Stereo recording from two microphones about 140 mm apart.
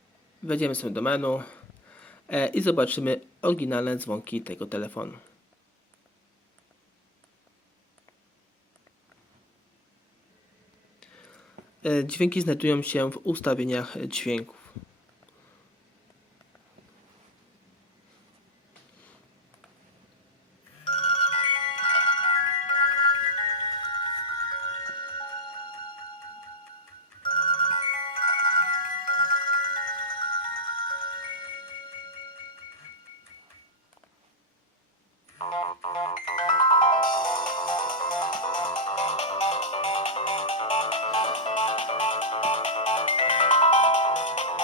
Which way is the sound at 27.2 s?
35° left (ahead or behind).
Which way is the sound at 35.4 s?
35° left (ahead or behind).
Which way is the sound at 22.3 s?
40° left (ahead or behind).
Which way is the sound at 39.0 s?
45° left (ahead or behind).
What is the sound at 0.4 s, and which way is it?
Speech, 10° left (ahead or behind).